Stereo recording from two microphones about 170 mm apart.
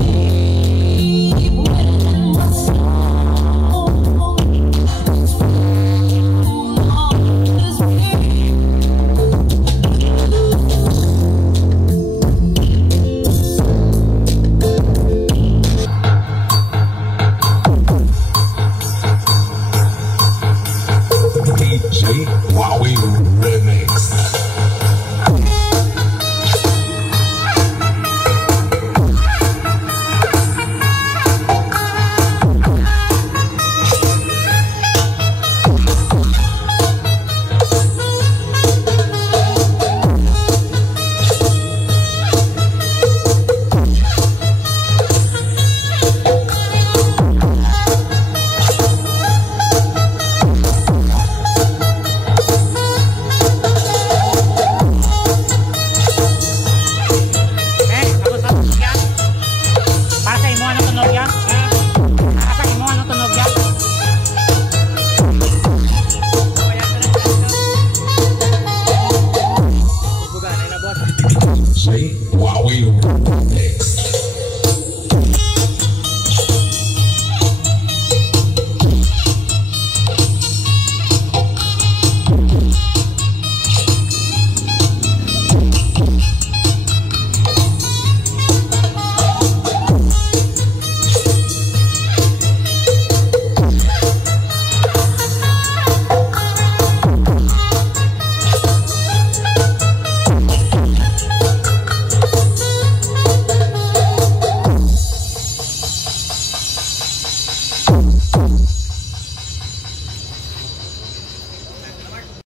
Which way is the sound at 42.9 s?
15° left (ahead or behind).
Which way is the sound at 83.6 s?
55° right (ahead or behind).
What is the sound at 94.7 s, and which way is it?
Music, 5° left (ahead or behind).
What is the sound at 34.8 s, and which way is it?
Music, 45° right (ahead or behind).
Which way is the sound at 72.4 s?
25° left (ahead or behind).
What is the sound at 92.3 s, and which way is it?
Music, 45° left (ahead or behind).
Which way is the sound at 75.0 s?
45° right (ahead or behind).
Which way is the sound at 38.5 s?
15° left (ahead or behind).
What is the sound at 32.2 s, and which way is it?
Music, 10° right (ahead or behind).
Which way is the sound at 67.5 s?
25° right (ahead or behind).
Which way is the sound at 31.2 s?
Centre (ahead or behind).